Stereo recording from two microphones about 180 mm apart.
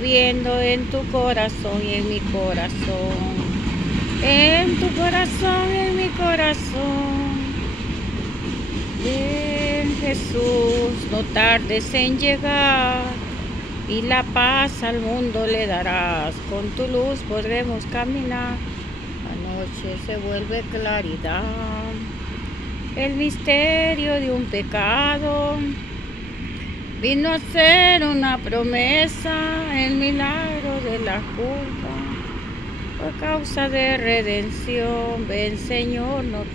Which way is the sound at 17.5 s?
10° left (ahead or behind).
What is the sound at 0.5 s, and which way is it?
Speech, 10° left (ahead or behind).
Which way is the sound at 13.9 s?
15° left (ahead or behind).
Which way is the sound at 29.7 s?
20° left (ahead or behind).